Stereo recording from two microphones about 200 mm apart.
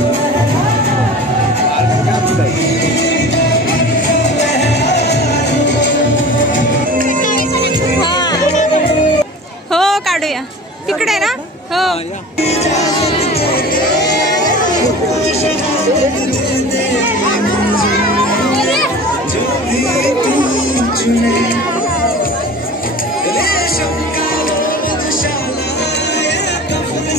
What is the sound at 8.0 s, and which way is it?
Music, 20° left (ahead or behind).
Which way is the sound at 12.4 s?
30° left (ahead or behind).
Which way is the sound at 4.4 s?
60° left (ahead or behind).